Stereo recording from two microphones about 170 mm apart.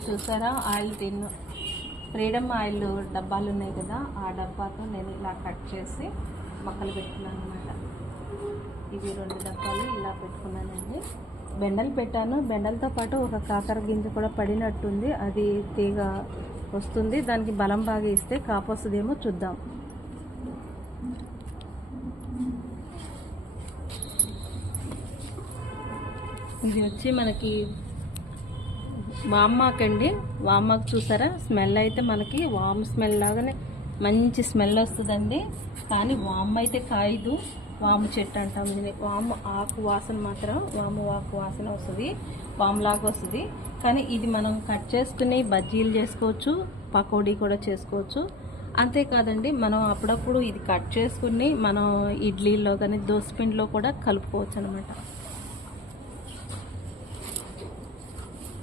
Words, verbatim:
చూసారా, ఆయిల్ టిన్ freedom oil డబ్బాలు ఉన్నాయి కదా, ఆ డబ్బాతో నేను ఇలా కట్ చేసి మొక్కలు పెట్టుకున్నాను అనమాట. ఇవి రెండు డబ్బాలు ఇలా పెట్టుకున్నానండి. బెండలు పెట్టాను. బెండలతో పాటు ఒక కాకర గింజ కూడా పడినట్టుంది, అది తీగ వస్తుంది. దానికి బలం బాగా ఇస్తే కాపు వస్తుందేమో చూద్దాం. ఇది వచ్చి మనకి వామ్మాకండి. వామ్మాకు చూసారా, స్మెల్ అయితే మనకి వామ్ స్మెల్ లాగానే మంచి స్మెల్ వస్తుందండి. కానీ వామ్ అయితే కాయదు, వాము చెట్టు అంటాం ఇది. వాము ఆకు వాసన మాత్రం వాము ఆకు వాసన వస్తుంది, వాములాగా వస్తుంది. కానీ ఇది మనం కట్ చేసుకుని బజ్జీలు చేసుకోవచ్చు, పకోడీ కూడా చేసుకోవచ్చు. అంతేకాదండి, మనం అప్పుడప్పుడు ఇది కట్ చేసుకుని మనం ఇడ్లీలో కానీ దోసపిండిలో కూడా కలుపుకోవచ్చు అనమాట.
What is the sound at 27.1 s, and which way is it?
Speech, 90° left.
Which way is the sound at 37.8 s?
80° left.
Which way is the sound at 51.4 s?
80° left.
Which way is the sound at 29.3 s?
90° left.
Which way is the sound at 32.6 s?
60° left (ahead or behind).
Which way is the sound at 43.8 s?
45° left (ahead or behind).